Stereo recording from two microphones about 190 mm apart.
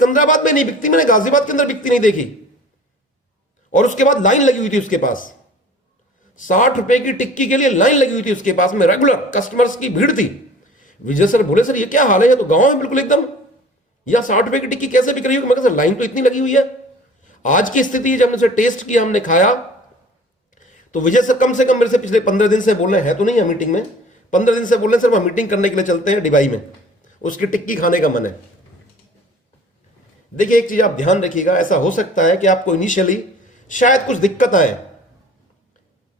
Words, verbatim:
सिकंदराबाद में नहीं बिकती, मैंने गाजियाबाद के अंदर बिकती नहीं देखी। और उसके बाद लाइन लगी हुई थी उसके पास, साठ रुपए की टिक्की के लिए लाइन लगी हुई थी उसके पास में, रेगुलर कस्टमर्स की भीड़ थी। विजय सर बोले सर ये क्या हाल है, ये तो गांव है बिल्कुल एकदम, या साठ रुपए की टिक्की कैसे बिक रही हो? मैं कहा सर लाइन तो इतनी लगी हुई है। आज की स्थिति जब हमने टेस्ट किया, हमने खाया, तो विजय सर कम से कम मेरे से पिछले पंद्रह दिन से बोल रहे हैं, तो नहीं है मीटिंग में, पंद्रह दिन से बोल रहे हैं सर वहां मीटिंग करने के लिए चलते हैं डिबाई में, उसकी टिक्की खाने का मन है। देखिए एक चीज आप ध्यान रखिएगा, ऐसा हो सकता है कि आपको इनिशियली शायद कुछ दिक्कत आए,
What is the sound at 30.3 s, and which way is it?
Speech, 45° left (ahead or behind).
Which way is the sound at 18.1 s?
40° left (ahead or behind).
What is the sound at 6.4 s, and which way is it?
A man's voice, 40° left (ahead or behind).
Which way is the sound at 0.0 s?
45° left (ahead or behind).